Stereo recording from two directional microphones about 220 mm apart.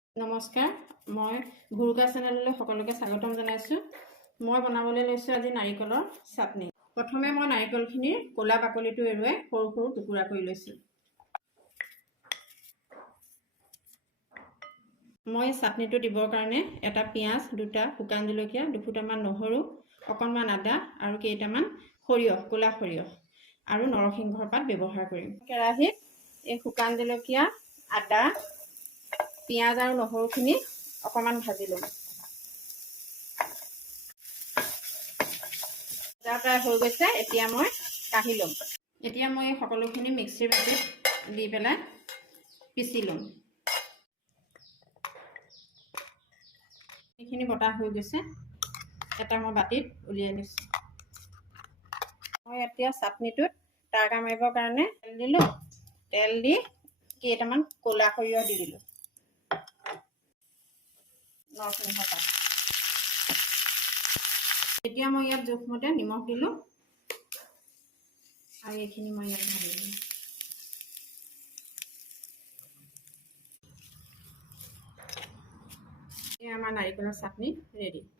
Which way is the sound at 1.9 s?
40° left (ahead or behind).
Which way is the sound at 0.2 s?
40° left (ahead or behind).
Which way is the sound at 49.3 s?
30° left (ahead or behind).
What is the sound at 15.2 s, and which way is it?
A woman's voice, 30° left (ahead or behind).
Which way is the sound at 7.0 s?
50° left (ahead or behind).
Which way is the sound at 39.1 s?
50° left (ahead or behind).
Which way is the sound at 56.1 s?
25° left (ahead or behind).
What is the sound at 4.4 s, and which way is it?
Speech, 50° left (ahead or behind).